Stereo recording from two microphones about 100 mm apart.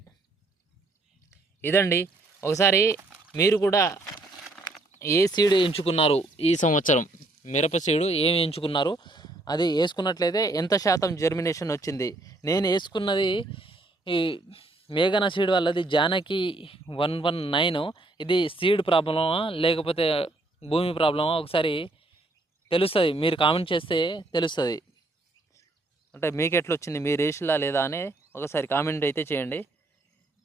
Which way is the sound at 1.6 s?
25° left (ahead or behind).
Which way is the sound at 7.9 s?
90° left.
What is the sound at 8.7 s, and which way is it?
Speech, 50° left (ahead or behind).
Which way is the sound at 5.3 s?
45° left (ahead or behind).